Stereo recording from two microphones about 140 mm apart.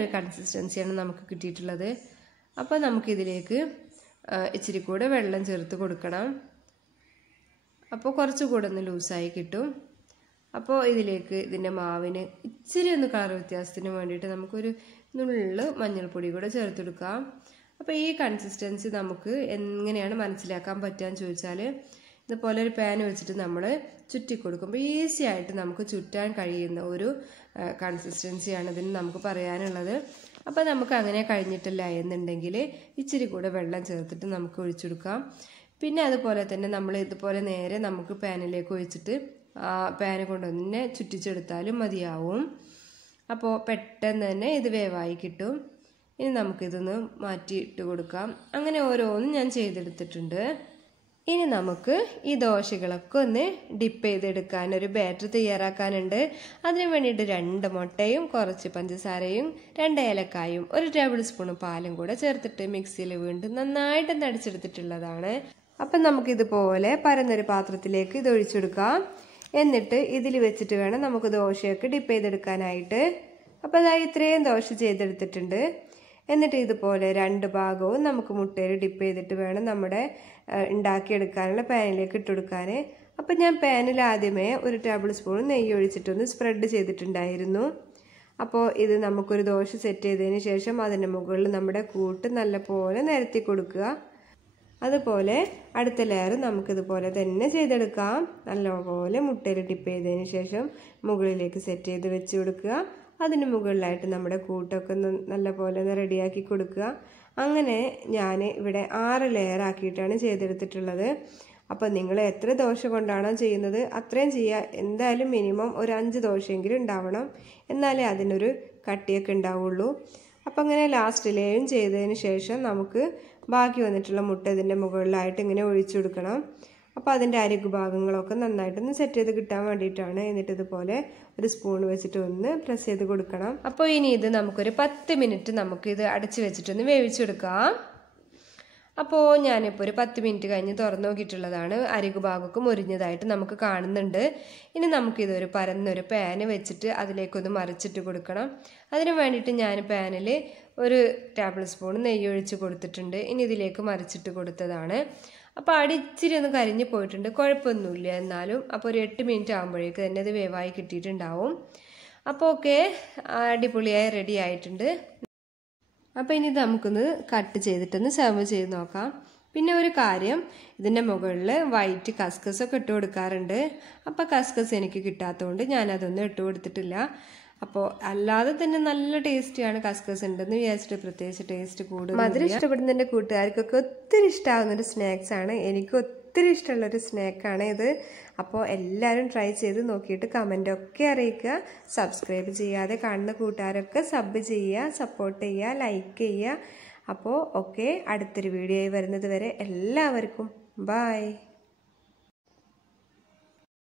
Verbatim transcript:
കൺസിസ്റ്റൻസിയാണ് നമുക്ക് കിട്ടിയിട്ടുള്ളത്. അപ്പോൾ നമുക്കിതിലേക്ക് ഇച്ചിരി കൂടെ വെള്ളം ചേർത്ത് കൊടുക്കണം. അപ്പോൾ കുറച്ചുകൂടെ ഒന്ന് ലൂസായി കിട്ടും. അപ്പോൾ ഇതിലേക്ക് ഇതിൻ്റെ മാവിന് ഇച്ചിരി ഒന്ന് കളർ വ്യത്യാസത്തിന് വേണ്ടിയിട്ട് നമുക്കൊരു നുള്ളു മഞ്ഞൾപ്പൊടി കൂടെ ചേർത്തെടുക്കാം. അപ്പോൾ ഈ കൺസിസ്റ്റൻസി നമുക്ക് എങ്ങനെയാണ് മനസ്സിലാക്കാൻ പറ്റുകയെന്ന് ചോദിച്ചാൽ ഇതുപോലെ ഒരു പാൻ വെച്ചിട്ട് നമ്മൾ ചുറ്റി കൊടുക്കുമ്പോൾ ഈസി ആയിട്ട് നമുക്ക് ചുറ്റാൻ കഴിയുന്ന ഒരു കൺസിസ്റ്റൻസിയാണ് ഇതിന് നമുക്ക് പറയാനുള്ളത്. അപ്പോൾ നമുക്ക് അങ്ങനെ കഴിഞ്ഞിട്ടില്ല എന്നുണ്ടെങ്കിൽ ഇച്ചിരി കൂടെ വെള്ളം ചേർത്തിട്ട് നമുക്ക് ഒഴിച്ചെടുക്കാം. പിന്നെ അതുപോലെ തന്നെ നമ്മൾ ഇതുപോലെ നേരെ നമുക്ക് പാനിലേക്ക് ഒഴിച്ചിട്ട് പാന് കൊണ്ടുതന്നെ ചുറ്റിച്ചെടുത്താലും മതിയാവും. അപ്പോൾ പെട്ടെന്ന് തന്നെ ഇത് വേവായി കിട്ടും. ഇനി നമുക്കിതൊന്ന് മാറ്റിയിട്ട് കൊടുക്കാം. അങ്ങനെ ഓരോന്നും ഞാൻ ചെയ്തെടുത്തിട്ടുണ്ട്. ഇനി നമുക്ക് ഈ ദോശകളൊക്കെ ഒന്ന് ഡിപ്പ് ചെയ്തെടുക്കാൻ ഒരു ബാറ്റർ തയ്യാറാക്കാനുണ്ട്. അതിന് വേണ്ടിയിട്ട് രണ്ട് മുട്ടയും കുറച്ച് പഞ്ചസാരയും രണ്ട് ഏലക്കായും ഒരു ടേബിൾ സ്പൂൺ പാലും കൂടെ ചേർത്തിട്ട് മിക്സിയിൽ വീണ്ടും നന്നായിട്ട് അടിച്ചെടുത്തിട്ടുള്ളതാണ്. അപ്പം നമുക്കിതുപോലെ പരന്നൊരു പാത്രത്തിലേക്ക് ഇത് ഒഴിച്ചെടുക്കാം. എന്നിട്ട് ഇതിൽ വെച്ചിട്ട് വേണം നമുക്ക് ദോശയൊക്കെ ഡിപ്പ് ചെയ്തെടുക്കാനായിട്ട്. അപ്പോൾ അതാ ഇത്രയും ദോശ ചെയ്തെടുത്തിട്ടുണ്ട്. എന്നിട്ട് ഇതുപോലെ രണ്ട് ഭാഗവും നമുക്ക് മുട്ടയിൽ ഡിപ്പ് ചെയ്തിട്ട് വേണം നമ്മുടെ ഉണ്ടാക്കിയെടുക്കാനുള്ള പാനിലേക്ക് ഇട്ടുകൊടുക്കാൻ. അപ്പം ഞാൻ പാനിൽ ആദ്യമേ ഒരു ടേബിൾ സ്പൂൺ നെയ്യ് ഒഴിച്ചിട്ടൊന്ന് സ്പ്രെഡ് ചെയ്തിട്ടുണ്ടായിരുന്നു. അപ്പോൾ ഇത് നമുക്കൊരു ദോശ സെറ്റ് ചെയ്തതിന് ശേഷം അതിൻ്റെ മുകളിൽ നമ്മുടെ കൂട്ട് നല്ല പോലെ നിരത്തി കൊടുക്കുക. അതുപോലെ അടുത്ത ലെയർ നമുക്കിതുപോലെ തന്നെ ചെയ്തെടുക്കാം. നല്ലപോലെ മുട്ടയിൽ ഡിപ്പ് ചെയ്തതിന് ശേഷം മുകളിലേക്ക് സെറ്റ് ചെയ്ത് വെച്ച് കൊടുക്കുക. അതിന് മുകളിലായിട്ട് നമ്മുടെ കൂട്ടൊക്കെ നല്ല പോലെ ഒന്ന് റെഡിയാക്കി കൊടുക്കുക. അങ്ങനെ ഞാൻ ഇവിടെ ആറ് ലെയർ ആക്കിയിട്ടാണ് ചെയ്തെടുത്തിട്ടുള്ളത്. അപ്പോൾ നിങ്ങൾ എത്ര ദോശ കൊണ്ടാണോ ചെയ്യുന്നത് അത്രയും ചെയ്യുക. എന്തായാലും മിനിമം ഒരു അഞ്ച് ദോശയെങ്കിലും ഉണ്ടാവണം, എന്നാലേ അതിനൊരു കട്ടിയൊക്കെ ഉണ്ടാവുള്ളൂ. അപ്പം അങ്ങനെ ലാസ്റ്റ് ലെയറും ചെയ്തതിന് ശേഷം നമുക്ക് ബാക്കി വന്നിട്ടുള്ള മുട്ട ഇതിൻ്റെ മുകളിലായിട്ട് ഇങ്ങനെ ഒഴിച്ചു കൊടുക്കണം. അപ്പോൾ അതിൻ്റെ അരികു ഭാഗങ്ങളൊക്കെ നന്നായിട്ടൊന്ന് സെറ്റ് ചെയ്ത് കിട്ടാൻ വേണ്ടിയിട്ടാണ്. എന്നിട്ട് ഇതുപോലെ ഒരു സ്പൂൺ വെച്ചിട്ട് ഒന്ന് പ്രസ് ചെയ്ത് കൊടുക്കണം. അപ്പോൾ ഇനി ഇത് നമുക്കൊരു പത്ത് മിനിറ്റ് നമുക്കിത് അടച്ച് വെച്ചിട്ടൊന്ന് വേവിച്ചെടുക്കാം. അപ്പോൾ ഞാനിപ്പോൾ ഒരു പത്ത് മിനിറ്റ് കഴിഞ്ഞ് തുറന്നു നോക്കിയിട്ടുള്ളതാണ്. അരികു ഭാഗമൊക്കെ മുരിഞ്ഞതായിട്ട് നമുക്ക് കാണുന്നുണ്ട്. ഇനി നമുക്കിതൊരു പരന്നൊരു പാന് വെച്ചിട്ട് അതിലേക്കൊന്ന് മറിച്ചിട്ട് കൊടുക്കണം. അതിന് വേണ്ടിയിട്ട് ഞാൻ പാനിൽ ഒരു ടേബിൾ സ്പൂൺ നെയ്യ് ഒഴിച്ച് കൊടുത്തിട്ടുണ്ട്. ഇനി ഇതിലേക്ക് മറിച്ചിട്ട് കൊടുത്തതാണ്. അപ്പോൾ അടിച്ചിരി ഒന്ന് കരിഞ്ഞ് പോയിട്ടുണ്ട്, കുഴപ്പമൊന്നുമില്ല എന്നാലും. അപ്പോൾ ഒരു എട്ട് മിനിറ്റ് ആകുമ്പോഴേക്ക് തന്നെ ഇത് വേവായി കിട്ടിയിട്ടുണ്ടാവും. അപ്പോൾ ഓക്കെ, അടിപൊളിയായി റെഡി ആയിട്ടുണ്ട്. അപ്പോൾ ഇനി നമുക്കൊന്ന് കട്ട് ചെയ്തിട്ടൊന്ന് സെർവ് ചെയ്ത് നോക്കാം. പിന്നെ ഒരു കാര്യം, ഇതിൻ്റെ മുകളിൽ വൈറ്റ് കസ്കസൊക്കെ ഇട്ട് കൊടുക്കാറുണ്ട്. അപ്പോൾ കസ്കസ് എനിക്ക് കിട്ടാത്തതുകൊണ്ട് ഞാനതൊന്നും ഇട്ട് കൊടുത്തിട്ടില്ല. അപ്പോൾ അല്ലാതെ തന്നെ നല്ല ടേസ്റ്റിയാണ്. കസ്കസ് ഉണ്ടെന്ന് വിചാരിച്ചിട്ട് പ്രത്യേകിച്ച് ടേസ്റ്റ് കൂടുതൽ. മധുരം ഇഷ്ടപ്പെടുന്നതിൻ്റെ കൂട്ടുകാർക്കൊക്കെ ഒത്തിരി ഇഷ്ടമാകുന്നൊരു സ്നാക്സാണ്. എനിക്ക് ഒത്തിരി ഇഷ്ടമുള്ളൊരു സ്നാക്കാണ് ഇത്. അപ്പോൾ എല്ലാവരും ട്രൈ ചെയ്ത് നോക്കിയിട്ട് കമൻ്റൊക്കെ അറിയിക്കുക. സബ്സ്ക്രൈബ് ചെയ്യാതെ കാണുന്ന കൂട്ടുകാരൊക്കെ സബ് ചെയ്യുക, സപ്പോർട്ട് ചെയ്യുക, ലൈക്ക് ചെയ്യുക. അപ്പോൾ ഓക്കെ, അടുത്തൊരു വീഡിയോയിൽ വരുന്നത് വരെ എല്ലാവർക്കും ബൈ.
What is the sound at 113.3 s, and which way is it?
A woman's voice, 10° left (ahead or behind).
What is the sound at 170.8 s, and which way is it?
A woman's voice, 5° right (ahead or behind).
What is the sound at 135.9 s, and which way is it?
A woman's voice, 5° left (ahead or behind).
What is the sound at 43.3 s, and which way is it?
A woman's voice, centre (ahead or behind).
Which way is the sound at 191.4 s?
15° left (ahead or behind).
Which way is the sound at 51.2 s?
15° left (ahead or behind).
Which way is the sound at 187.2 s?
5° right (ahead or behind).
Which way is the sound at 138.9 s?
10° left (ahead or behind).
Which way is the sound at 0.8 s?
15° right (ahead or behind).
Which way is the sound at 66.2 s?
10° right (ahead or behind).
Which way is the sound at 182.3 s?
20° left (ahead or behind).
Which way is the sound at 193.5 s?
10° left (ahead or behind).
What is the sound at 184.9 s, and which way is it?
A woman's voice, centre (ahead or behind).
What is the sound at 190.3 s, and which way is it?
A woman's voice, 15° left (ahead or behind).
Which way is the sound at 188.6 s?
15° left (ahead or behind).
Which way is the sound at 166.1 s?
10° left (ahead or behind).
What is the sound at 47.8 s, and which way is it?
A woman's voice, 5° left (ahead or behind).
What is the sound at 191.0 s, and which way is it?
A woman's voice, 10° right (ahead or behind).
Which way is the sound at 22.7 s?
20° right (ahead or behind).